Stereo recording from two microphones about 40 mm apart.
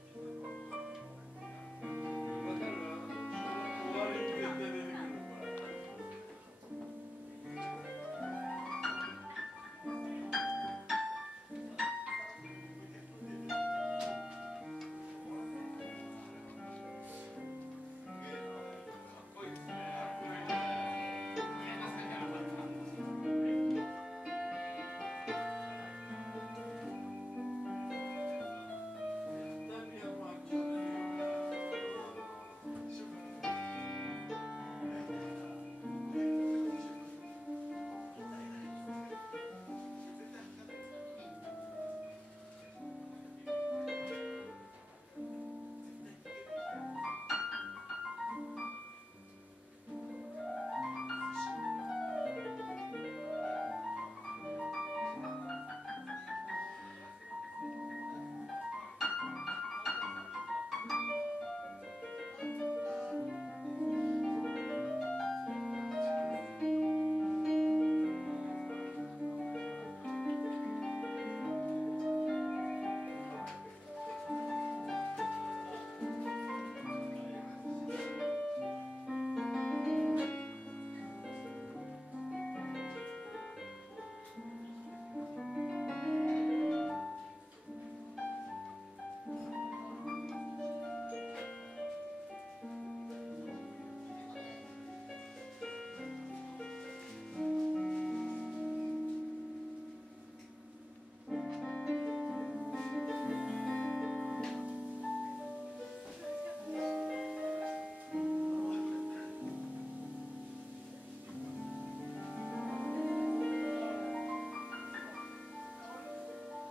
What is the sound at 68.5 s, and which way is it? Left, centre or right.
Music, centre.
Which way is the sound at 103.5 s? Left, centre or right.
Centre.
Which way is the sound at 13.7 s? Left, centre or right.
Centre.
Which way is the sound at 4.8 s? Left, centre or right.
Centre.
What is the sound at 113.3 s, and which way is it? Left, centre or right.
Music, centre.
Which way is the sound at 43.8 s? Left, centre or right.
Centre.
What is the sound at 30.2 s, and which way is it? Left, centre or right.
Music, centre.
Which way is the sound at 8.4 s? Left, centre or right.
Centre.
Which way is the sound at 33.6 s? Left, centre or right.
Left.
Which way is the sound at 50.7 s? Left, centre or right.
Centre.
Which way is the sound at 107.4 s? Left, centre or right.
Right.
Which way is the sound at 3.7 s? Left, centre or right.
Centre.